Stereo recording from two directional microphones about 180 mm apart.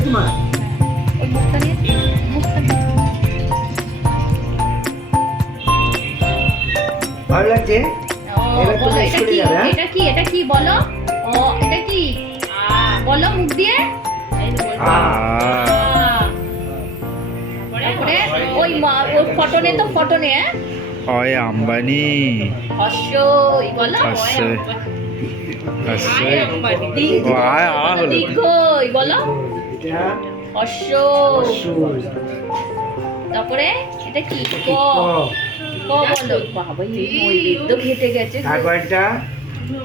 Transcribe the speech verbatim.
तुम्हाला ভালো লাগছে? এটা কি এটা কি বলো? ও এটা কি বলো মুখ দিয়ে। ওই ফটনে তো ফটনে হয় আম্বানি অশ্বই বলো অশ্বই অশ্বই ও আয় আ হলো দীর্ঘই বলো এটা অশ্ব। তারপরে এটা কি ক ক বলো। বাবা এই নৈবেদ্য খেতে গেছে। আর কয়টা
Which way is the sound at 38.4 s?
10° left (ahead or behind).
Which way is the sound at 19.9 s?
45° right (ahead or behind).